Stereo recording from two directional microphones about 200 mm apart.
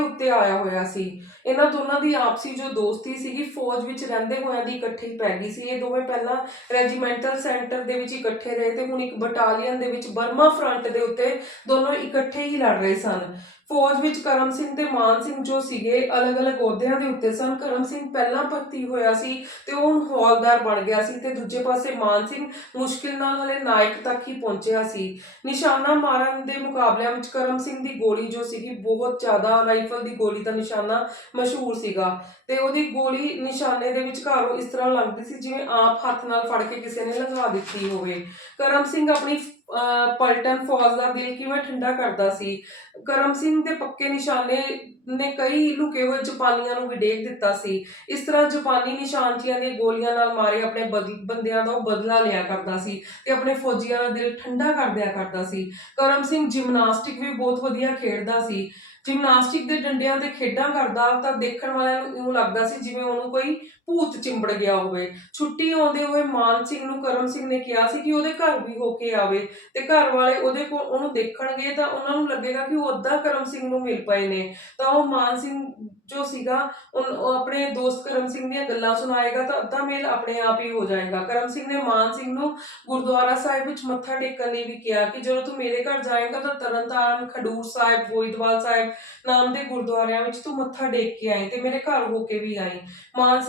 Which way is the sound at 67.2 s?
15° left (ahead or behind).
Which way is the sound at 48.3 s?
15° left (ahead or behind).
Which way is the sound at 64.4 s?
15° left (ahead or behind).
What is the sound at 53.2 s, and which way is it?
Speech, 15° left (ahead or behind).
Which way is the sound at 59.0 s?
15° left (ahead or behind).